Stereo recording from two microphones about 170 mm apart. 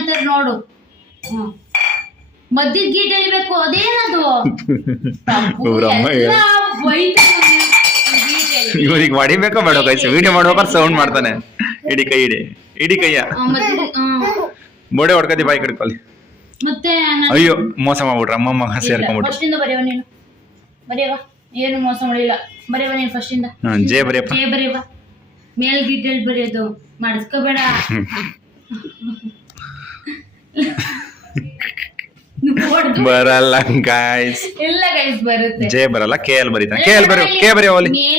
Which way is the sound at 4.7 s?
10° left (ahead or behind).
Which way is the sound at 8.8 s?
5° right (ahead or behind).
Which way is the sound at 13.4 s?
90° right.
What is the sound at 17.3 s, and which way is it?
Speech, 5° right (ahead or behind).